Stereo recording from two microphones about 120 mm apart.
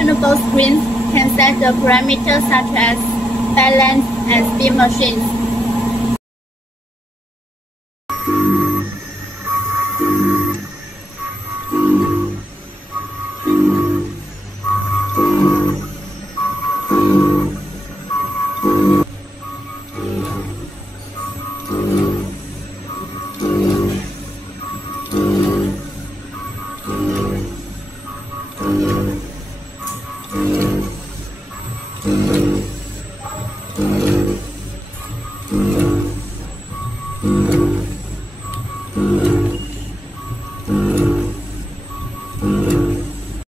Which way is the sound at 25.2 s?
25° left (ahead or behind).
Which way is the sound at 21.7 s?
25° left (ahead or behind).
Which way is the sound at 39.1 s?
10° right (ahead or behind).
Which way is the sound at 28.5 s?
25° right (ahead or behind).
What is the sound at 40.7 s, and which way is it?
Music, 5° right (ahead or behind).